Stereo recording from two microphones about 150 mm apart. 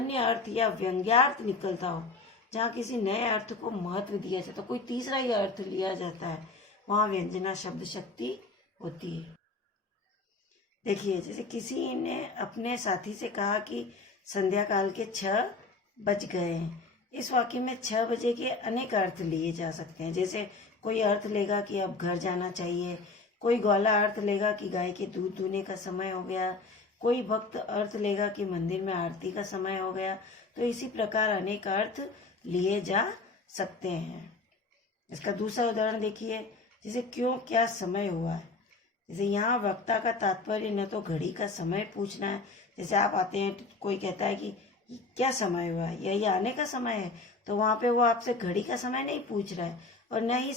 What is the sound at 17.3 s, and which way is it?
Speech, 50° left (ahead or behind).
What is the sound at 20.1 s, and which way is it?
Speech, 50° left (ahead or behind).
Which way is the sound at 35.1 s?
50° left (ahead or behind).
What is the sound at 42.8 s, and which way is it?
A woman's voice, 50° left (ahead or behind).